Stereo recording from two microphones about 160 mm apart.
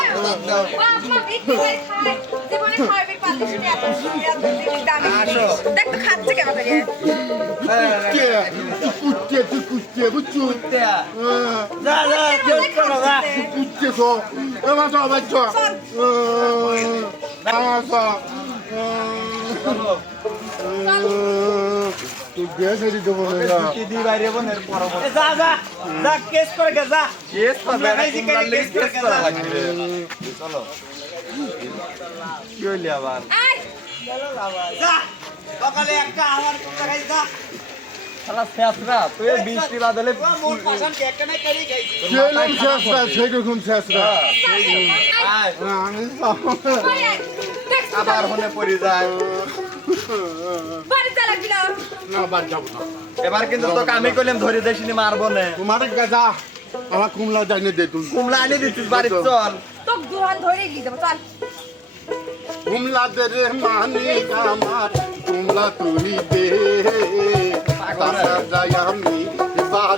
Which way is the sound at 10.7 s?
35° right (ahead or behind).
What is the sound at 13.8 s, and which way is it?
A man's voice, 25° right (ahead or behind).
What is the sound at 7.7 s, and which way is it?
A man's voice, 65° right (ahead or behind).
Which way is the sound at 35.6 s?
50° left (ahead or behind).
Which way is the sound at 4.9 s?
90° right.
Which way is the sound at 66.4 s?
30° right (ahead or behind).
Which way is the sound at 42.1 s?
25° right (ahead or behind).